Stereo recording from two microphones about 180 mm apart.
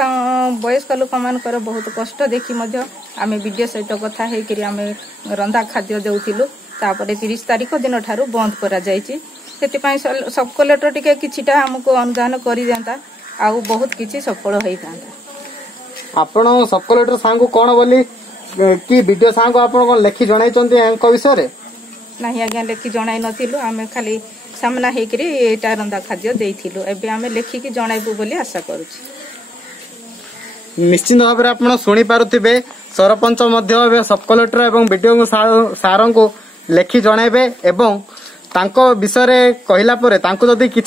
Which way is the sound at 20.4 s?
25° left (ahead or behind).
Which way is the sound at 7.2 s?
Centre (ahead or behind).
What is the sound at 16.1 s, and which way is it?
Speech, 25° left (ahead or behind).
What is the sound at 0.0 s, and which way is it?
Speech, centre (ahead or behind).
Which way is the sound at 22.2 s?
Centre (ahead or behind).